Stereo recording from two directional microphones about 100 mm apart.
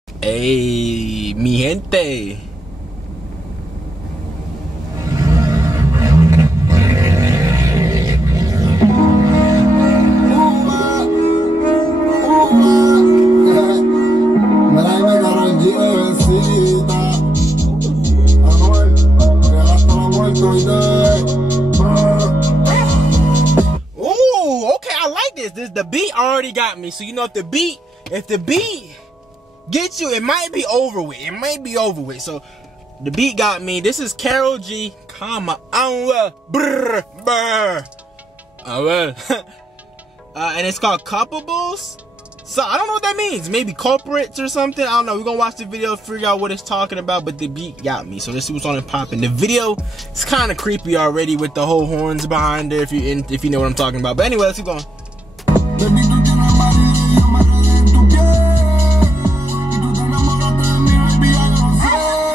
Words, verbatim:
Hey, mi gente. Ooh, okay, I like this. This the beat already got me. So you know if the beat, if the beat gets you, it might be over with. It might be over with. So the beat got me. This is Karol G, comma, brr, brr. Oh, well. uh, and it's called Culpables. So I don't know what that means. Maybe culprits or something. I don't know. We're gonna watch the video, figure out what it's talking about. But the beat got me. So let's see what's on and popping. The video is kind of creepy already with the whole horns behind it. If you if you know what I'm talking about. But anyway, let's keep going.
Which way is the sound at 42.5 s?
Centre (ahead or behind).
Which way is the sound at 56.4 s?
25° right (ahead or behind).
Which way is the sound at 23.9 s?
5° right (ahead or behind).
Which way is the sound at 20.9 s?
20° right (ahead or behind).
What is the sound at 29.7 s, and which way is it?
Speech, centre (ahead or behind).